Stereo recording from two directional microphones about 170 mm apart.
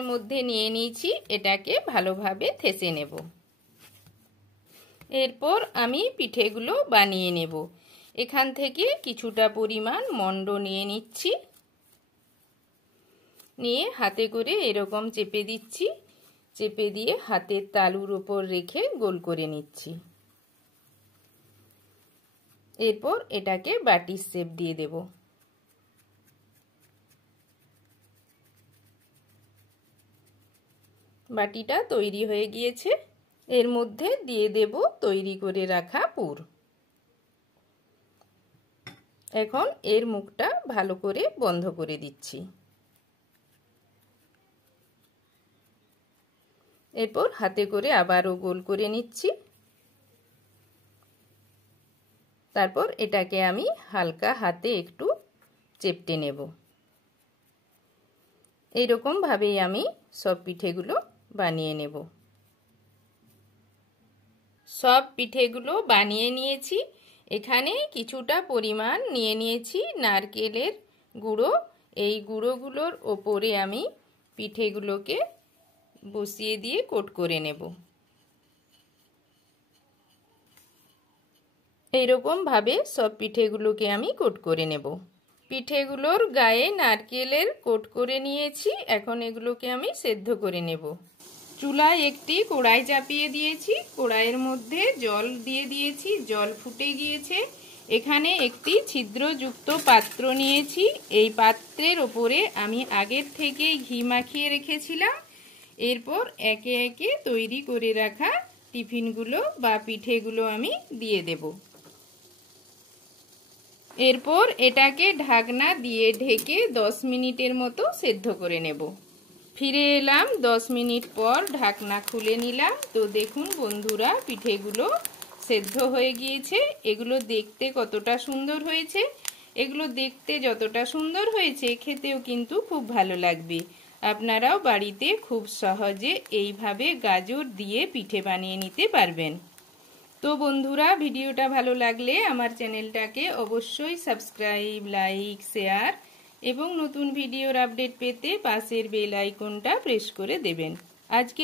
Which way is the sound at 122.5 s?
45° left (ahead or behind).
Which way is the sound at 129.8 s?
40° left (ahead or behind).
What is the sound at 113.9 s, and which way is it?
A woman's voice, 35° left (ahead or behind).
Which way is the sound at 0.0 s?
30° left (ahead or behind).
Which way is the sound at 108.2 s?
45° left (ahead or behind).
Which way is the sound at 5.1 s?
30° left (ahead or behind).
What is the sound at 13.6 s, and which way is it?
A woman's voice, 30° left (ahead or behind).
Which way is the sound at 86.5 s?
30° left (ahead or behind).